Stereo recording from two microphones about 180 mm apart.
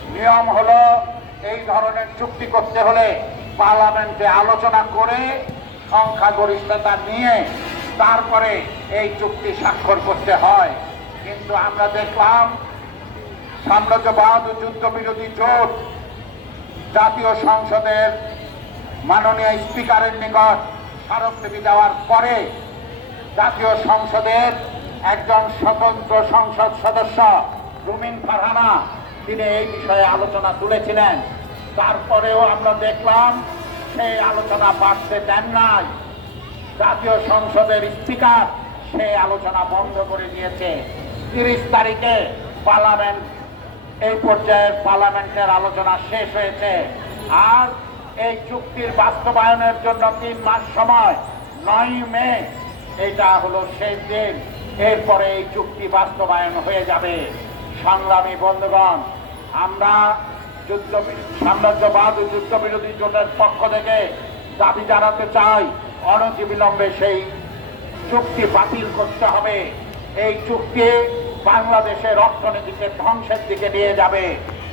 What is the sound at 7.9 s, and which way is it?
A man's voice, 40° right (ahead or behind).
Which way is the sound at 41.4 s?
35° right (ahead or behind).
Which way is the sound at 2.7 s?
40° right (ahead or behind).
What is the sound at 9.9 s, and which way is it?
A man's voice, 40° right (ahead or behind).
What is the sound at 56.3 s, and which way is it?
Speech, 40° right (ahead or behind).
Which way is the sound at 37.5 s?
40° right (ahead or behind).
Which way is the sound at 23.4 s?
40° right (ahead or behind).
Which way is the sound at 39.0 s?
45° right (ahead or behind).